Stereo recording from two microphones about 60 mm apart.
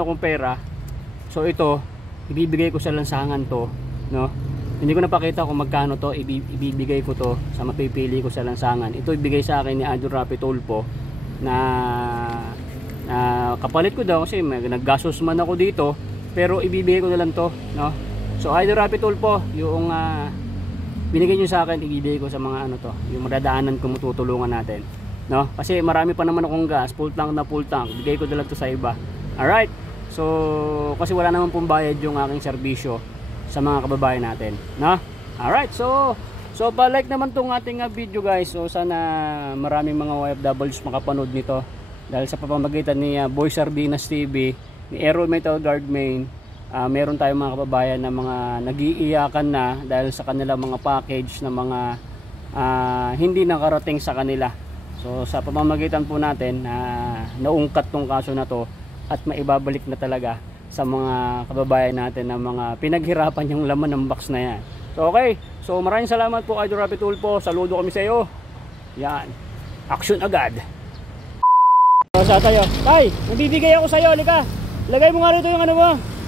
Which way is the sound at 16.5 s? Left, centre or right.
Right.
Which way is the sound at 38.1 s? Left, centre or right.
Right.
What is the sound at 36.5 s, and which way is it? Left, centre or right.
Speech, right.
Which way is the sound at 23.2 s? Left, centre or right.
Right.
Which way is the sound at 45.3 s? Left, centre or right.
Right.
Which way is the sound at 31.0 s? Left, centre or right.
Right.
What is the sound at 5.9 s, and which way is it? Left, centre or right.
Speech, right.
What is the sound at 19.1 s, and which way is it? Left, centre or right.
Speech, right.